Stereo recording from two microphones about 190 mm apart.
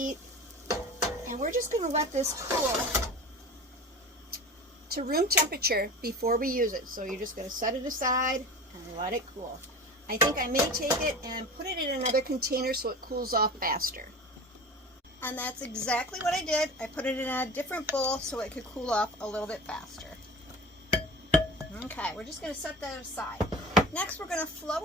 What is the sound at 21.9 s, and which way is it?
A woman's voice, 5° left (ahead or behind).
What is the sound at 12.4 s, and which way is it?
A woman's voice, 55° right (ahead or behind).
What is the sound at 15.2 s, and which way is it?
A woman's voice, 10° left (ahead or behind).